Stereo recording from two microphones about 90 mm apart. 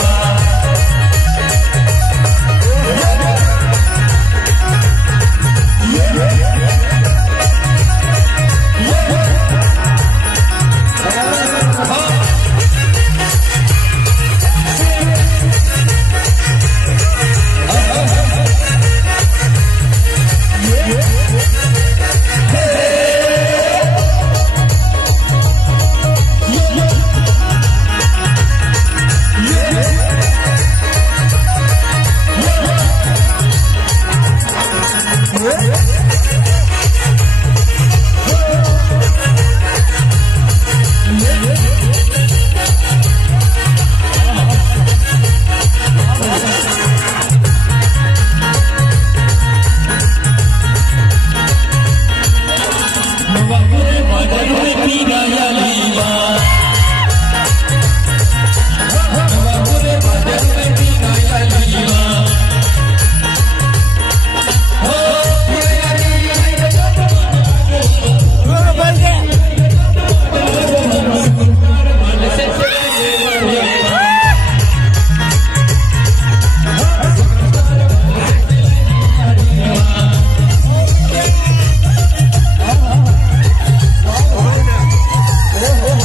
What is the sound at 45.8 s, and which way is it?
Music, 65° right (ahead or behind).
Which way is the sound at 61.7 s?
65° right (ahead or behind).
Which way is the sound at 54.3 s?
65° right (ahead or behind).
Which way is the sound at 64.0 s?
70° right (ahead or behind).